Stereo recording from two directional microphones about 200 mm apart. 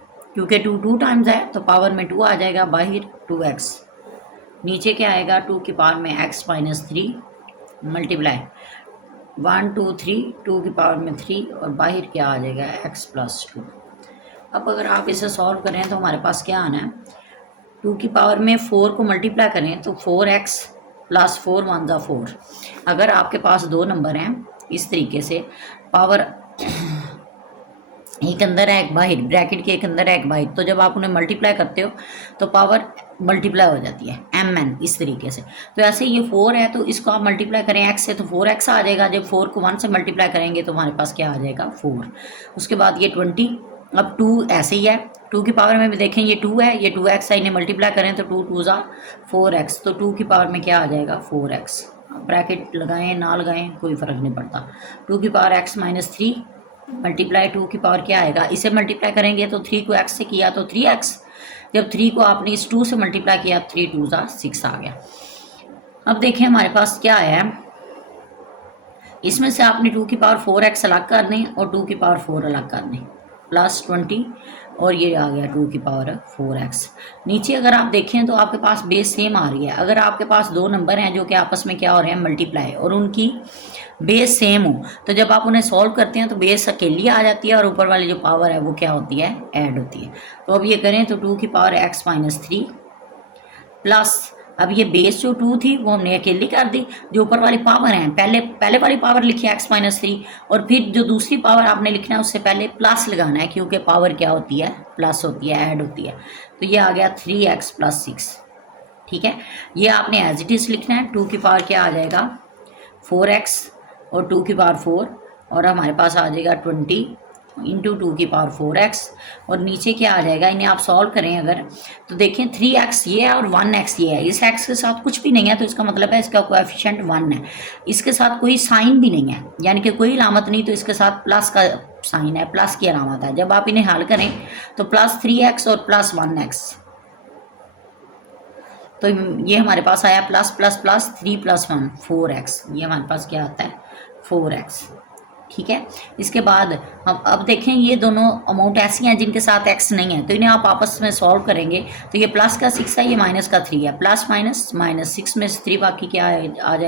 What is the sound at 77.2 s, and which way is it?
A woman's voice, 55° right (ahead or behind).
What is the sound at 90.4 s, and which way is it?
Speech, 60° right (ahead or behind).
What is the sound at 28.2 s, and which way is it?
A woman's voice, 55° right (ahead or behind).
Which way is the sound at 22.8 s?
60° right (ahead or behind).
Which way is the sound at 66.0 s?
55° right (ahead or behind).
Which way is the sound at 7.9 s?
60° right (ahead or behind).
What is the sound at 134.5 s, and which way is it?
A woman's voice, 50° right (ahead or behind).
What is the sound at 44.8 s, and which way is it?
A woman's voice, 55° right (ahead or behind).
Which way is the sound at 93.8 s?
55° right (ahead or behind).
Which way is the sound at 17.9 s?
60° right (ahead or behind).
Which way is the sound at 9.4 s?
55° right (ahead or behind).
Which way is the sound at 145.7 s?
55° right (ahead or behind).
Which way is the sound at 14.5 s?
60° right (ahead or behind).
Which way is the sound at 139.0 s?
50° right (ahead or behind).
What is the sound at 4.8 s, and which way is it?
A woman's voice, 60° right (ahead or behind).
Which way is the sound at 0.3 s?
60° right (ahead or behind).